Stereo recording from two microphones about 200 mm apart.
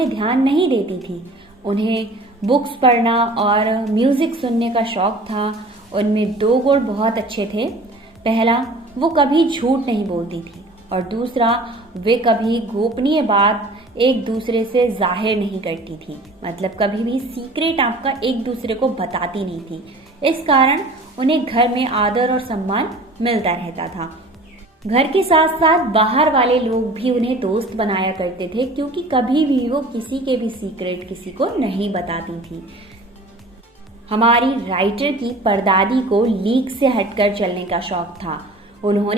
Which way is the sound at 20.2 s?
25° right (ahead or behind).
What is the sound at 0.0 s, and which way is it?
A woman's voice, 25° right (ahead or behind).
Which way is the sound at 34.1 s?
30° right (ahead or behind).